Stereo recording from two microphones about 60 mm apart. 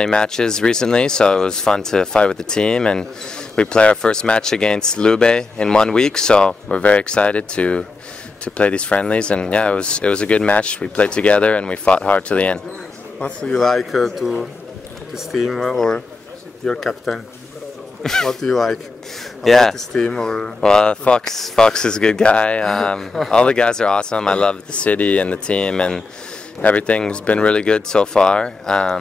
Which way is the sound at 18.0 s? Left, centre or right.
Centre.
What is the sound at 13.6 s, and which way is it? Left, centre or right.
Speech, centre.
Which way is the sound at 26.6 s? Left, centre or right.
Left.